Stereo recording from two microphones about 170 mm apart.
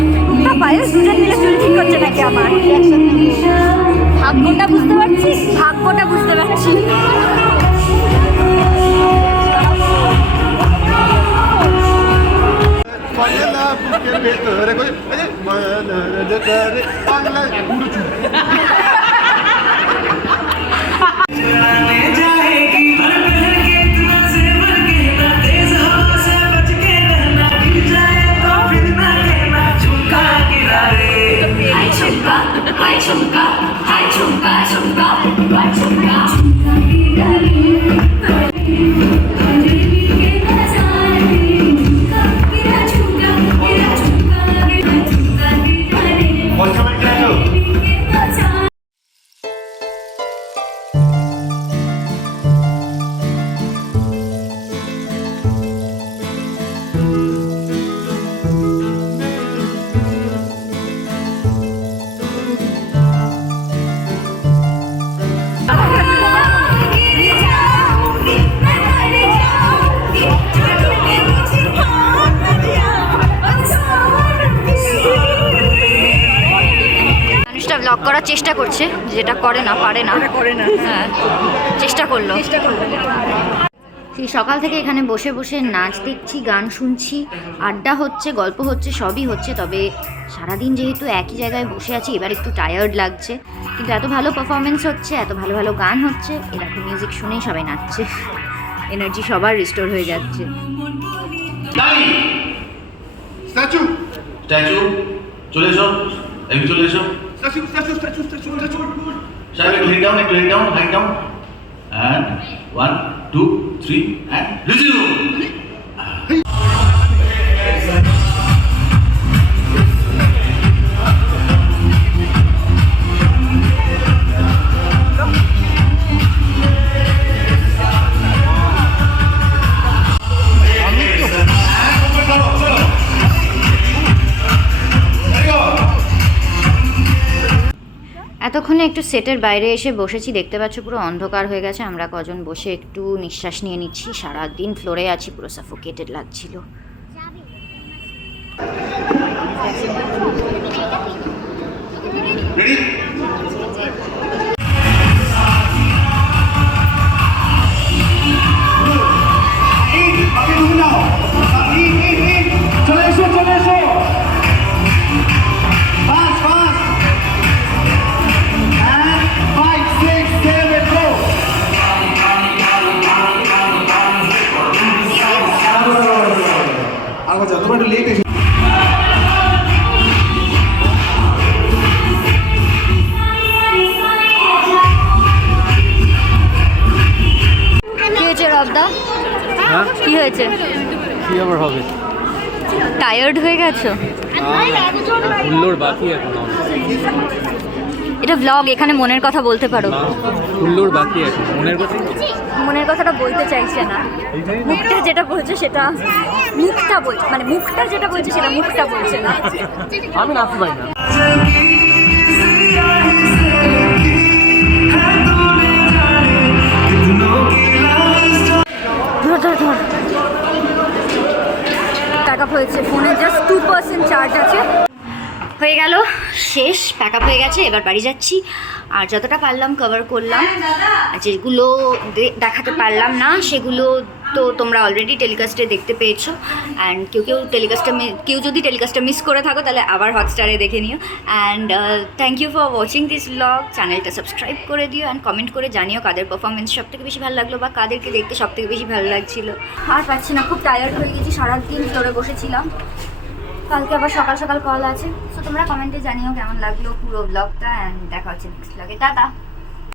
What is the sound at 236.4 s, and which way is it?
A woman's voice, 45° right (ahead or behind).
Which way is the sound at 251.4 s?
20° left (ahead or behind).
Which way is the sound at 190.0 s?
15° left (ahead or behind).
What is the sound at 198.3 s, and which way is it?
A woman's voice, 5° left (ahead or behind).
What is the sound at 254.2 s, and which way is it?
A woman's voice, 15° left (ahead or behind).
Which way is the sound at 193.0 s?
5° left (ahead or behind).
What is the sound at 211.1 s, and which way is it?
Music, 35° right (ahead or behind).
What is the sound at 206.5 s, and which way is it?
Speech, 15° right (ahead or behind).